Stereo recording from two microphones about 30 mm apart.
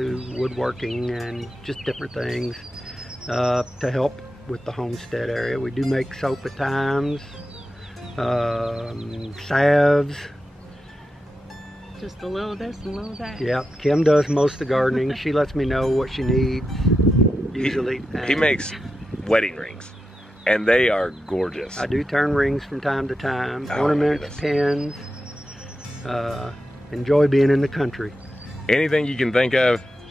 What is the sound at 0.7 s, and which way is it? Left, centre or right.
Speech, centre.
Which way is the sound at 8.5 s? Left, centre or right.
Centre.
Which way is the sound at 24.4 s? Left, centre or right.
Centre.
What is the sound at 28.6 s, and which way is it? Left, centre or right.
Speech, left.